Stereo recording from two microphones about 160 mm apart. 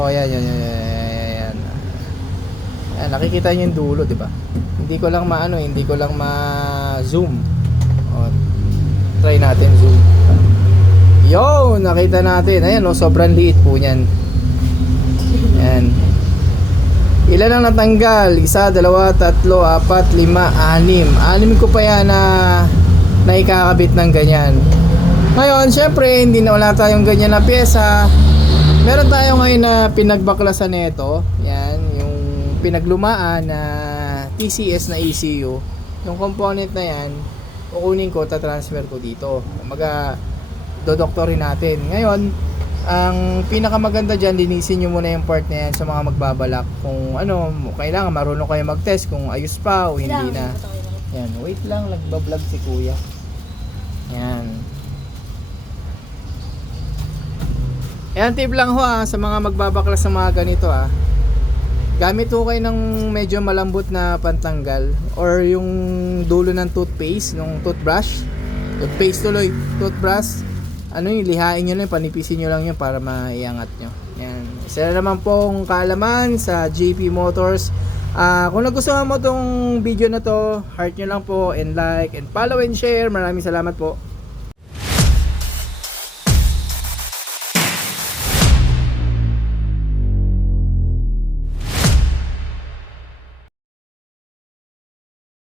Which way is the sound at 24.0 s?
25° left (ahead or behind).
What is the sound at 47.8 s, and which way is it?
Speech, 20° left (ahead or behind).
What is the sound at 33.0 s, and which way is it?
Music, 25° left (ahead or behind).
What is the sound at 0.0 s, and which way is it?
Speech, 20° left (ahead or behind).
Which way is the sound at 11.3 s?
20° left (ahead or behind).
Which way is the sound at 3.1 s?
20° left (ahead or behind).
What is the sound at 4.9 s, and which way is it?
Speech, 25° left (ahead or behind).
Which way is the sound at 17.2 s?
20° left (ahead or behind).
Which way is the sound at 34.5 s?
25° left (ahead or behind).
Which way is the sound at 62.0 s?
25° left (ahead or behind).